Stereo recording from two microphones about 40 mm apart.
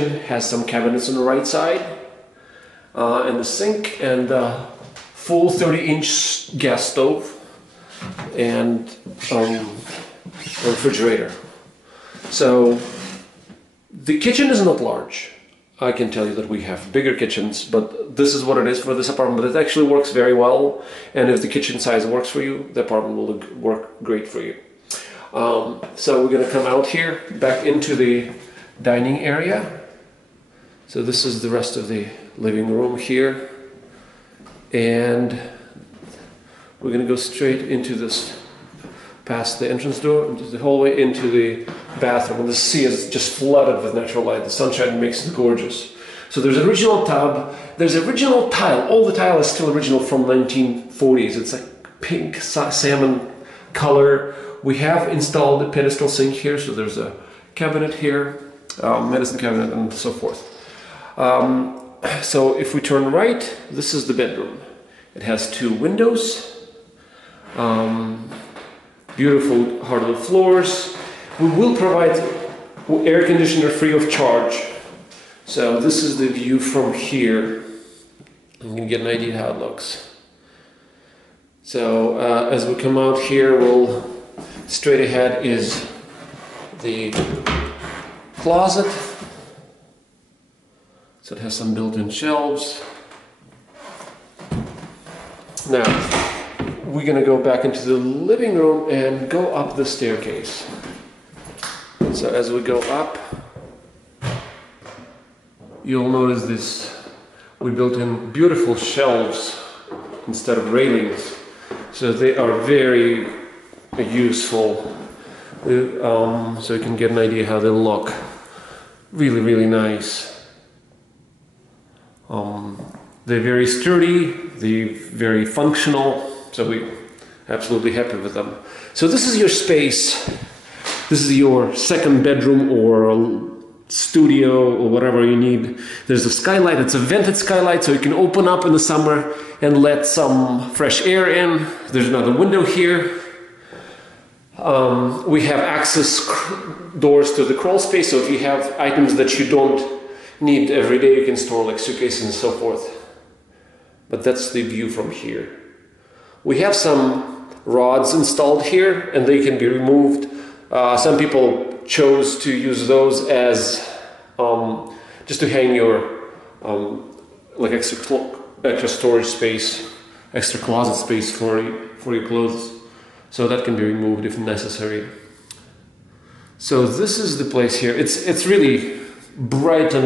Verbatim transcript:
has some cabinets on the right side, uh, and the sink, and the full thirty inch gas stove, and um, a refrigerator. So the kitchen is not large. I can tell you that we have bigger kitchens, but this is what it is for this apartment. But it actually works very well, and if the kitchen size works for you, the apartment will work great for you. Um, so we're going to come out here, back into the dining area. So this is the rest of the living room here, and we're going to go straight into this, past the entrance door, into the hallway, into the bathroom. And the sea is just flooded with natural light. The sunshine makes it gorgeous. So there's an original tub, there's original tile. All the tile is still original from nineteen forties. It's like pink salmon color. We have installed a pedestal sink here, so there's a cabinet here, um, medicine cabinet, and so forth. Um, so if we turn right, this is the bedroom. It has two windows, um, beautiful hardwood floors. We will provide air conditioner free of charge. So this is the view from here. You can get an idea how it looks. So uh, as we come out here, we'll straight ahead is the closet. So it has some built-in shelves. Now we're gonna go back into the living room and go up the staircase. So as we go up, you'll notice this. We built in beautiful shelves instead of railings, so they are very useful. Um, so you can get an idea how they look. Really, really nice. Um, they're very sturdy. They're very functional. So we're absolutely happy with them. So this is your space. This is your second bedroom or studio or whatever you need. There's a skylight. It's a vented skylight, so you can open up in the summer and let some fresh air in. There's another window here. Um, we have access doors to the crawl space, so if you have items that you don't need every day, you can store like suitcases and so forth. But that's the view from here. We have some rods installed here, and they can be removed. Uh, some people chose to use those as um, just to hang your um, like extra extra storage space, extra closet space for for your clothes. So that can be removed if necessary. So this is the place here. It's it's really bright and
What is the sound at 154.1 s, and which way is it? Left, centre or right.
Speech, centre.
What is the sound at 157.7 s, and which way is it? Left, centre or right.
Speech, centre.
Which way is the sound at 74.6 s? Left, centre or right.
Centre.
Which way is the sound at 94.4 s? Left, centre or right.
Centre.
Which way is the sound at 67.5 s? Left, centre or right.
Centre.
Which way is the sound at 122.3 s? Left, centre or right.
Centre.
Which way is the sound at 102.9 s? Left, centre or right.
Centre.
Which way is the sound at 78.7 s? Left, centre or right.
Centre.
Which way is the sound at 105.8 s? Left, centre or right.
Centre.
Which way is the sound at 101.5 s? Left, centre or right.
Centre.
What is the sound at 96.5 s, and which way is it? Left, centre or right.
Speech, centre.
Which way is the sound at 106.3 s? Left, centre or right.
Centre.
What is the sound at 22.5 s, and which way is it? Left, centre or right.
Speech, centre.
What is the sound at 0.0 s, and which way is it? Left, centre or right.
Speech, centre.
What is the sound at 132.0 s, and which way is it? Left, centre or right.
Speech, centre.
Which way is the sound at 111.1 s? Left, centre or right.
Centre.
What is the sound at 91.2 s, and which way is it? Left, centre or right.
A man's voice, centre.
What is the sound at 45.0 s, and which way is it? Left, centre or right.
A man's voice, centre.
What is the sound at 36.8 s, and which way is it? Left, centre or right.
Speech, centre.